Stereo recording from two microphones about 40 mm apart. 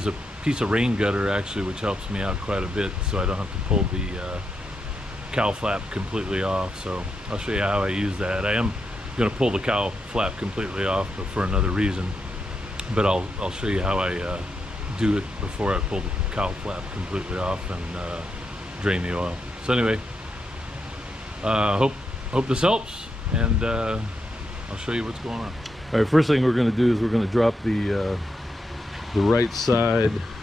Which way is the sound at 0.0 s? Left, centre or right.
Right.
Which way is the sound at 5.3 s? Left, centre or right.
Right.